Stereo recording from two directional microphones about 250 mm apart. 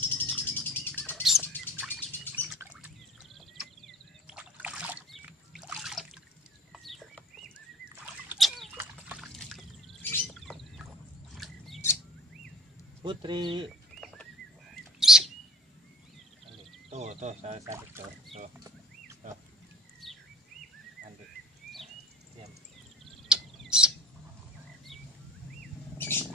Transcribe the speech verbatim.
Putri. Tuh, tuh, salah satu tuh, tuh, tuh. Nanti, diam.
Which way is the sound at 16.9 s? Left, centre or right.
Right.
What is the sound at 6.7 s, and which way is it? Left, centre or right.
Bird, centre.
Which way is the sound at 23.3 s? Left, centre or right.
Centre.